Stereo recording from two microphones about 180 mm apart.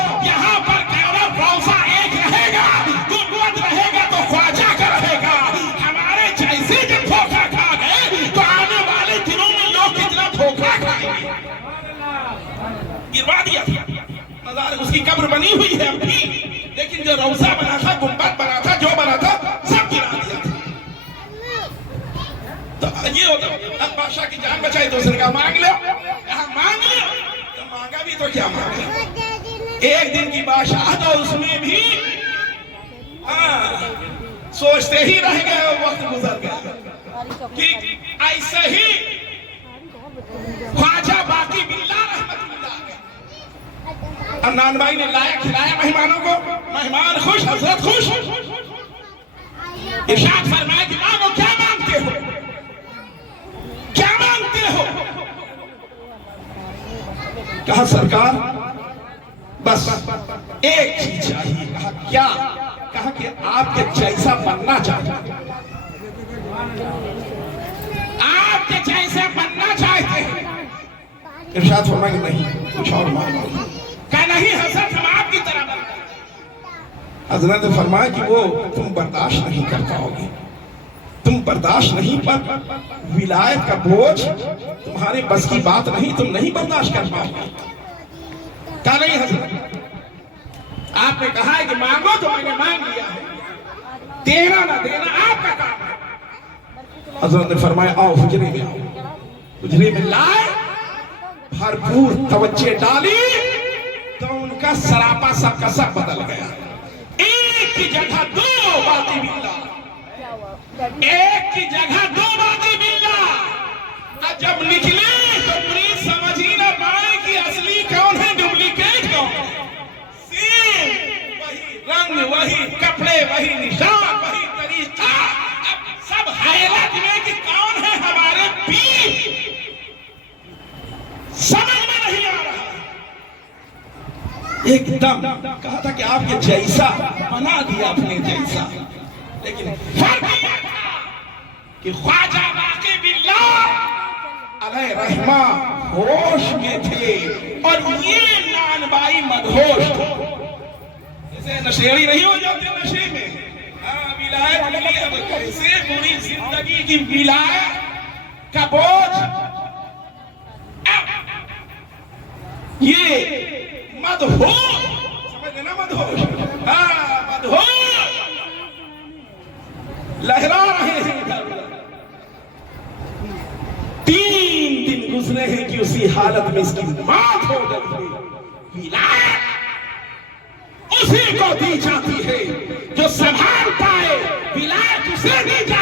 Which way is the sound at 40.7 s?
60° right (ahead or behind).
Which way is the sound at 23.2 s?
60° right (ahead or behind).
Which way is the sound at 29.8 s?
60° right (ahead or behind).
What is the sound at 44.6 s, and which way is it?
Speech, 55° right (ahead or behind).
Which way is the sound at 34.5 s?
60° right (ahead or behind).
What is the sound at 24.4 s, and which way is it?
Speech, 55° right (ahead or behind).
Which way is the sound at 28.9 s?
40° right (ahead or behind).